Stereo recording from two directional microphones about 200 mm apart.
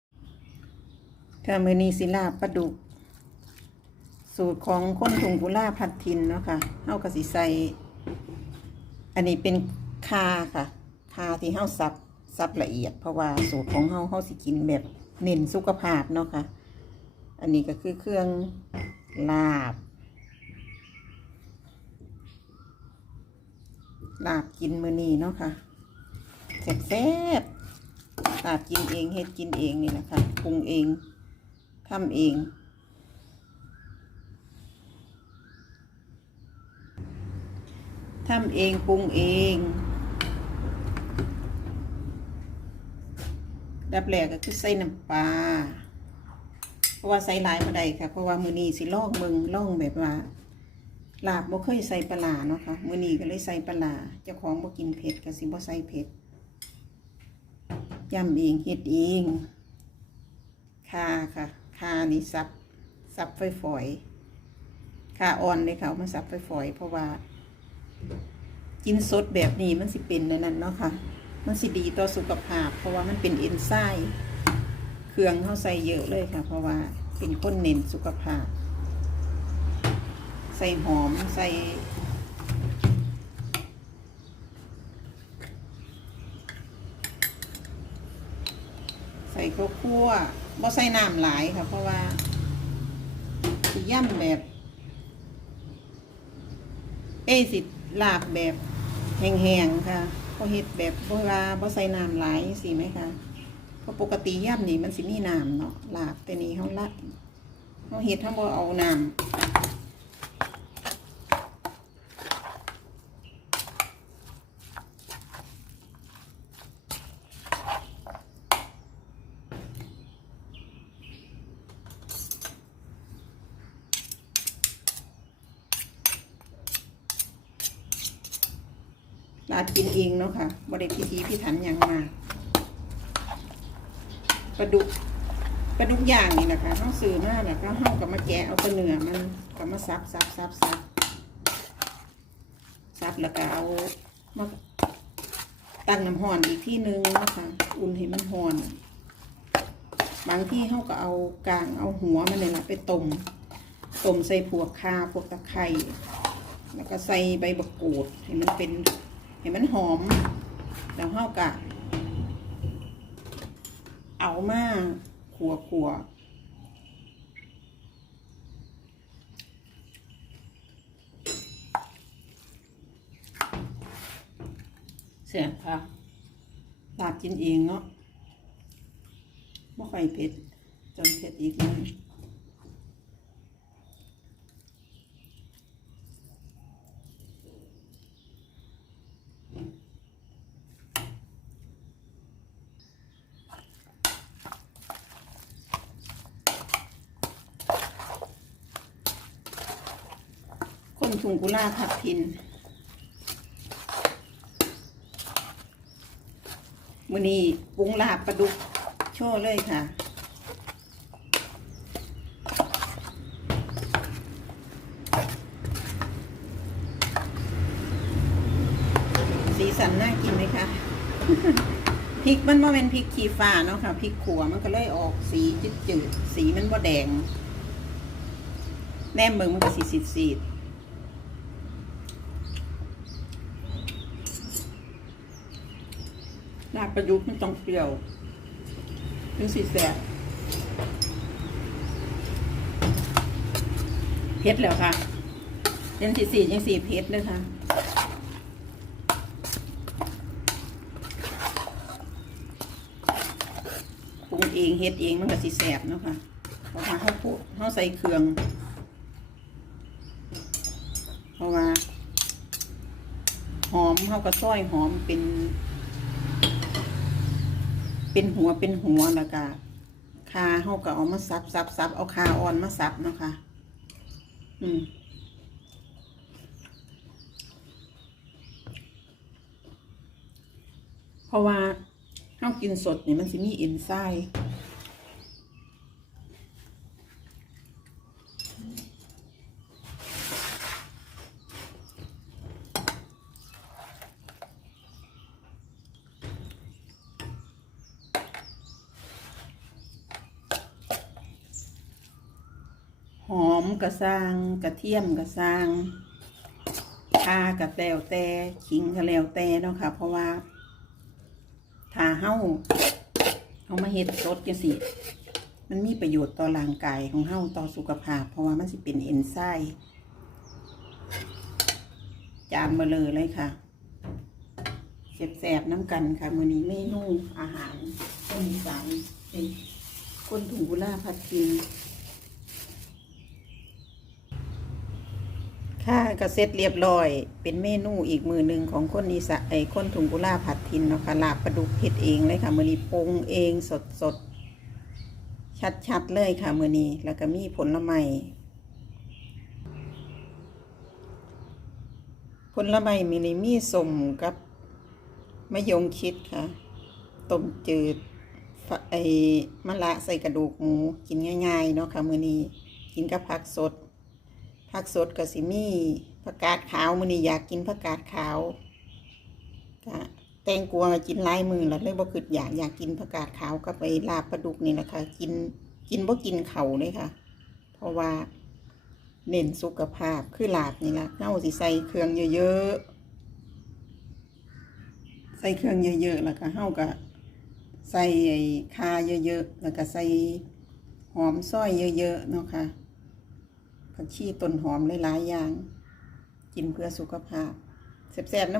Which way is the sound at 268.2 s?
35° right (ahead or behind).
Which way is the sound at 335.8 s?
Centre (ahead or behind).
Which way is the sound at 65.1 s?
30° right (ahead or behind).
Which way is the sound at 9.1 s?
Centre (ahead or behind).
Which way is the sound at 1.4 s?
Centre (ahead or behind).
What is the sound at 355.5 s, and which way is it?
A woman's voice, centre (ahead or behind).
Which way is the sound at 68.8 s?
40° right (ahead or behind).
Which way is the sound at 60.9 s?
35° right (ahead or behind).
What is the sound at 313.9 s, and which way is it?
Speech, 40° right (ahead or behind).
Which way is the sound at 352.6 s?
Centre (ahead or behind).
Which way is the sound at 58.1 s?
30° right (ahead or behind).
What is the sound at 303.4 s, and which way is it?
Speech, 35° right (ahead or behind).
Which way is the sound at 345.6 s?
Centre (ahead or behind).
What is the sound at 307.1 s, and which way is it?
Speech, 35° right (ahead or behind).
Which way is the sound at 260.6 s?
45° right (ahead or behind).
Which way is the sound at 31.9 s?
Centre (ahead or behind).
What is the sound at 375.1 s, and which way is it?
A woman's voice, centre (ahead or behind).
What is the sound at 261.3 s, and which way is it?
Cutlery, 35° right (ahead or behind).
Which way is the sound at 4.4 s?
5° right (ahead or behind).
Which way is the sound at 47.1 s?
35° right (ahead or behind).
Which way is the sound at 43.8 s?
35° right (ahead or behind).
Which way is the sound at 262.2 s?
20° right (ahead or behind).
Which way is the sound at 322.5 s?
40° right (ahead or behind).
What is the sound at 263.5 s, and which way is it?
Speech, 25° right (ahead or behind).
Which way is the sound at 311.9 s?
35° right (ahead or behind).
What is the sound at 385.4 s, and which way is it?
A woman's voice, centre (ahead or behind).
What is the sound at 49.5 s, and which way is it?
A woman's voice, 30° right (ahead or behind).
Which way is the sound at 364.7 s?
Centre (ahead or behind).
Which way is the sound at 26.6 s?
5° left (ahead or behind).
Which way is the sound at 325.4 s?
45° right (ahead or behind).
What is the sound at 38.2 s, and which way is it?
A woman's voice, 40° right (ahead or behind).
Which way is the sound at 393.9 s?
Centre (ahead or behind).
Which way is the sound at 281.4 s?
30° right (ahead or behind).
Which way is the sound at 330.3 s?
10° left (ahead or behind).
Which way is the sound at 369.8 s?
Centre (ahead or behind).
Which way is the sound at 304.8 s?
35° right (ahead or behind).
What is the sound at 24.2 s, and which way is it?
Speech, 5° left (ahead or behind).